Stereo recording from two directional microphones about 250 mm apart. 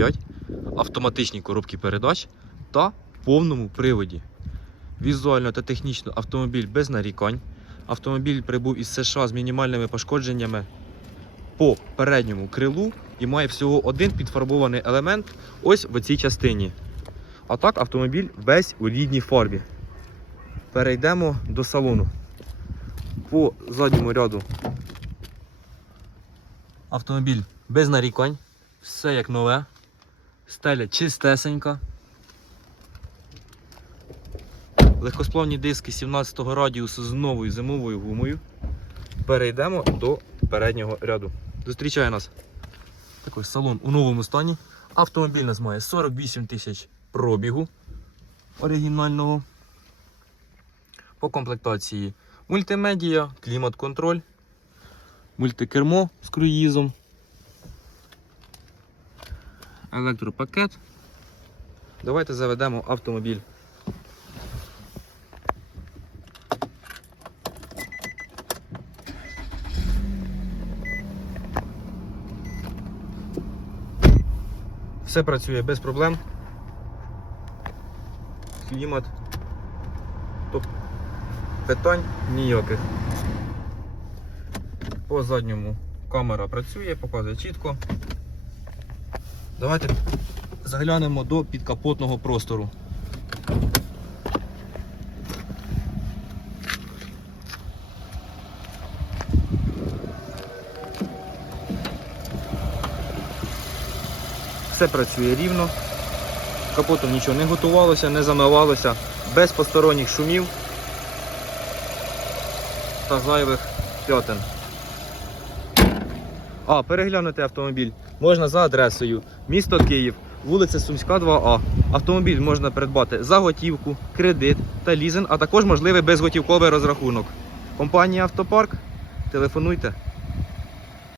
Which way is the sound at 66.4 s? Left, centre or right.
Centre.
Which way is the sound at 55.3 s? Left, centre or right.
Left.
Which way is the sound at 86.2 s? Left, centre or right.
Centre.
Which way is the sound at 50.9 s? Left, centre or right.
Centre.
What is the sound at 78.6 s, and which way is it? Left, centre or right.
Vehicle, centre.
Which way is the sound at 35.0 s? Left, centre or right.
Centre.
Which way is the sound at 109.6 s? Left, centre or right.
Centre.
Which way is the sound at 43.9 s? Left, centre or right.
Centre.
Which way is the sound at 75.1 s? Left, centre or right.
Centre.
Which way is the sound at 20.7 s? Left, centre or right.
Centre.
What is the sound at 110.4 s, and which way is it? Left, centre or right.
Vehicle, centre.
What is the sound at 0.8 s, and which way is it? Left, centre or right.
Speech, centre.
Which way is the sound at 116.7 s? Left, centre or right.
Centre.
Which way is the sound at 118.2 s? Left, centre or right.
Left.